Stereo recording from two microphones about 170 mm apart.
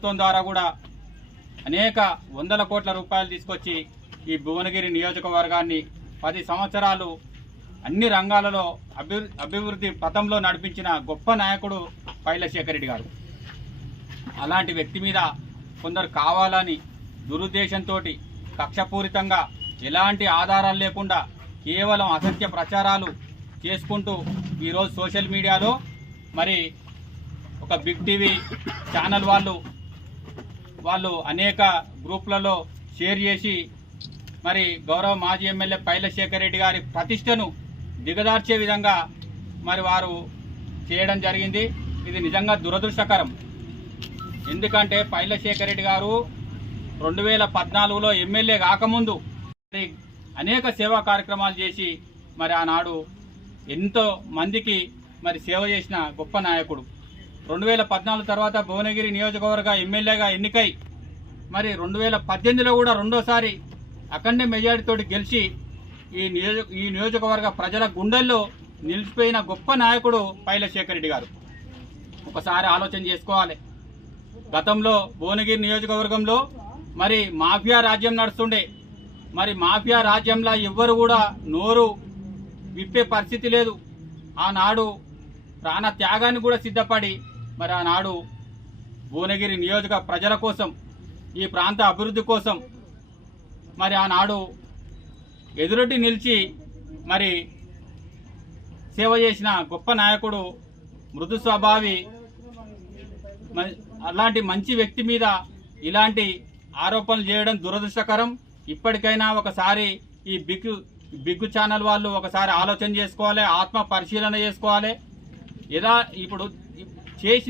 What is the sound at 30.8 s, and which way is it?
A man's voice, 30° right (ahead or behind).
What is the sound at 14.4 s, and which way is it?
A man's voice, 25° right (ahead or behind).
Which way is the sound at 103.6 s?
15° right (ahead or behind).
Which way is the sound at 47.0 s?
25° right (ahead or behind).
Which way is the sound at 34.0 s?
25° right (ahead or behind).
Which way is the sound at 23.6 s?
25° right (ahead or behind).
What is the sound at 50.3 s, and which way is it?
A man's voice, 30° right (ahead or behind).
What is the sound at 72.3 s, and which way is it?
A man's voice, 20° right (ahead or behind).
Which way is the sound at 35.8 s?
25° right (ahead or behind).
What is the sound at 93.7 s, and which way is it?
A man's voice, 20° right (ahead or behind).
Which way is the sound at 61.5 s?
15° right (ahead or behind).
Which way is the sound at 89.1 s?
15° right (ahead or behind).